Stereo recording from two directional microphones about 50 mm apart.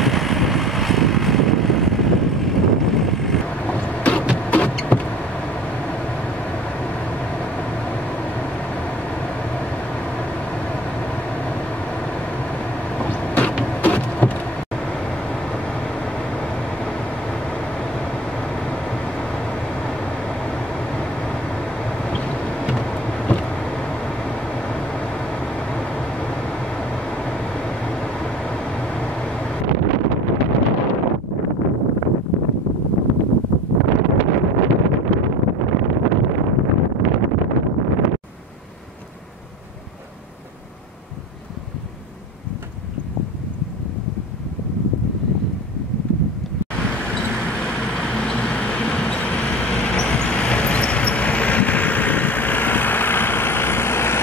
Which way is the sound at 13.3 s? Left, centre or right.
Left.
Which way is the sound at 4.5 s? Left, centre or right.
Left.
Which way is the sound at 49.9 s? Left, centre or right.
Left.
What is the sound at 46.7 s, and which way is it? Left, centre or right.
Vehicle, left.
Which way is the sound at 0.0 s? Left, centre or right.
Centre.